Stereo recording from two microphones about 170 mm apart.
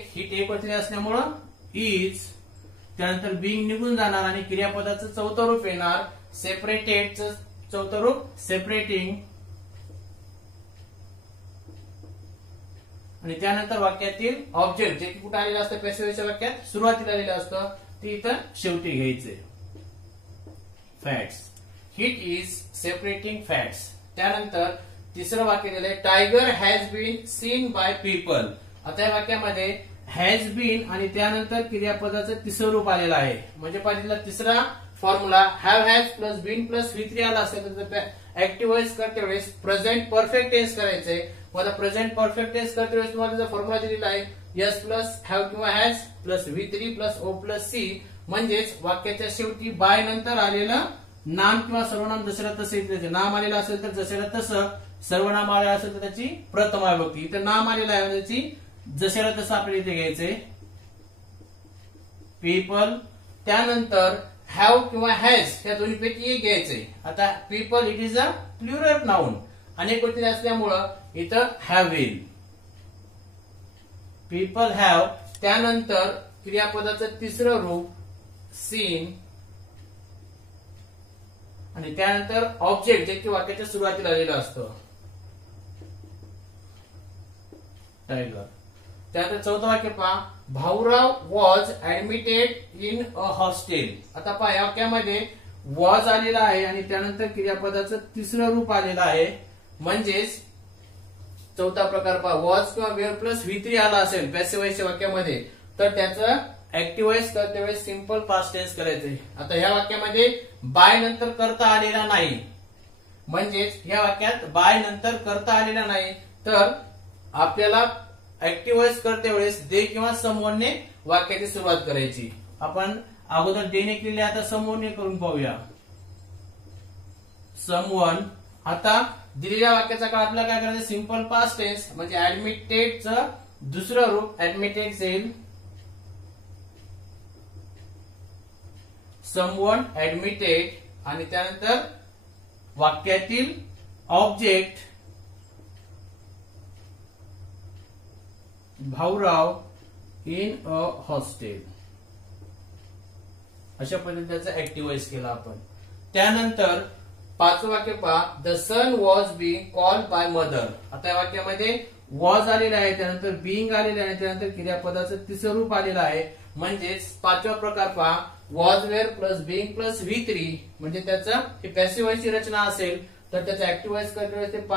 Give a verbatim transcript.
Hit एक वचनी असल्यामुळं is, त्यानंतर बिंग निघून जाणार आणि क्रियापदाचं चौथं रूप येणार सेपरेटेडचं चौथं रूप सेपरेटिंग, आणि त्यानंतर वाक्यातील ऑब्जेक्ट जे की कुठे आलेलं असतं पॅसिव्हच्या वाक्यात सुरुवातीला आलेलं असतं ते इथं शेवटी घ्यायचंय. Fats, hit is separating fats. त्यानंतर तिसरं वाक्य दिलंय tiger has been seen by people. आता या वाक्यामध्ये हॅज बीन आणि त्यानंतर क्रियापदाचं तिसरं रूप आलेलं आहे. म्हणजे पाहिजे तिसरा formula have has plus been plus V three आला असेल तर ऍक्टिव्ह वॉइस करते वेळेस प्रेझेंट परफेक्ट टेन्स करायचंय. मला प्रेझेंट परफेक्ट टेन्स करते वेळेस तुम्हाला जर फॉर्म्युला दिलेला आहे यस प्लस हॅव किंवा has plus V three plus O plus सी, म्हणजेच वाक्याच्या शेवटी बाय नंतर आलेलं नाम किंवा सर्वनाम जसं तसं इथलं नाम आलेलं असेल तर जसेला तसं, सर्वनाम आलेलं असेल तर त्याची प्रथमा विभक्ती. इथं नाम आलेलं आहे त्याची जसेला तसं आपल्याला इथे घ्यायचंय पीपल. त्यानंतर हॅव किंवा हॅज या दोन्हीपैकी एक घ्यायचंय. आता people it is a plural noun, अनेक वचनी असल्यामुळं इथं हॅव येईल पीपल हॅव. त्यानंतर क्रियापदाचं तिसरं रूप सीन आणि त्यानंतर ऑब्जेक्ट जे की वाक्याच्या सुरुवातीला आलेलं असतं टायगर. त्यानंतर चौथं वाक्य पहा Bhaurao was admitted in a hostel. आता पहा या वाक्यामध्ये वॉज आलेला आहे आणि त्यानंतर क्रियापदाचं तिसरं रूप आलेलं आहे. म्हणजेच चौथा प्रकार पहा वॉज किंवा वेअर प्लस व्ही थ्री आला असेल पॅसिव्ह वॉइसच्या वाक्यामध्ये तर त्याचं ऍक्टिव्ह वॉइस करते वेळेस सिंपल पास्ट टेन्स करायचंय. आता ह्या वाक्यामध्ये बाय नंतर करता आलेला नाही, म्हणजेच ह्या वाक्यात बाय नंतर करता आलेला नाही तर आपल्याला ऍक्टिव्ह वॉइस करते वेळेस दे किंवा समवनने वाक्याची सुरुवात करायची. आपण अगोदर देने केलेले आता समवनने करून पाहूया. समवन. आता दिलेल्या वाक्याचा काळ आपल्याला काय करायचं सिंपल पास्ट टेन्स म्हणजे ऍडमिटेडचं दुसरं रूप ऍडमिटेड येईल समवन ऍडमिटेड आणि त्यानंतर वाक्यातील ऑब्जेक्ट भाऊराव इन अ हॉस्टेल. अशा पद्धतीचा ऍक्टिव्ह वॉइस केला आपण. त्यानंतर पाचवं वाक्य पहा the sun was being called by mother. आता या वाक्यामध्ये वॉज आलेला आहे, त्यानंतर बीइंग आलेलं आहे, त्यानंतर क्रियापदाचं तिसरं रूप आलेलं आहे. म्हणजेच पाचवा प्रकार पहा was were plus being plus V three म्हणजे त्याचं पॅसिव्ह वॉइसची रचना असेल तर त्याचा ऍक्टिव्ह वॉइस करते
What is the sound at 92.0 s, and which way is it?
Speech, 15° left (ahead or behind).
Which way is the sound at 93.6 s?
25° left (ahead or behind).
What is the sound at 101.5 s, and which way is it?
A man's voice, centre (ahead or behind).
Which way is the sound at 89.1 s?
25° left (ahead or behind).